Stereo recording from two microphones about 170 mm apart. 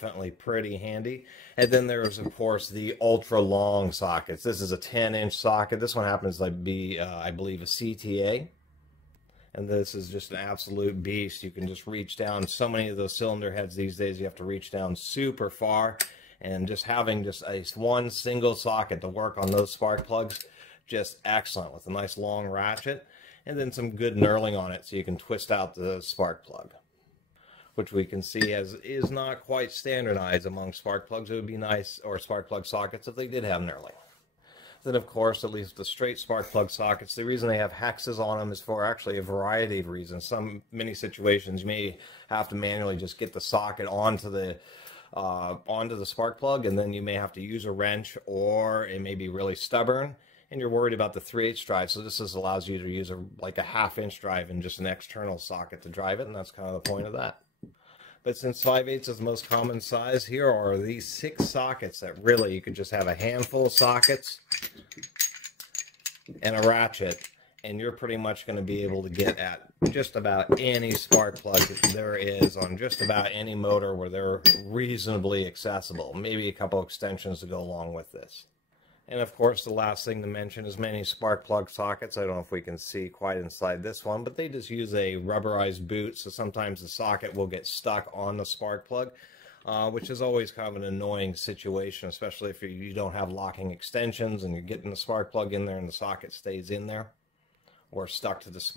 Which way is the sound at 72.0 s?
65° left (ahead or behind).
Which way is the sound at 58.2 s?
45° left (ahead or behind).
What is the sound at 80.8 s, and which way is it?
Speech, 40° left (ahead or behind).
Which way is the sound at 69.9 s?
90° left.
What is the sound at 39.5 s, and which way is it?
Speech, 20° left (ahead or behind).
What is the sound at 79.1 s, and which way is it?
Speech, 50° left (ahead or behind).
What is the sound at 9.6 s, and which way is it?
Speech, 55° left (ahead or behind).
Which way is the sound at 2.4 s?
30° left (ahead or behind).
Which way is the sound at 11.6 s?
35° left (ahead or behind).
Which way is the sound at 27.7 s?
35° left (ahead or behind).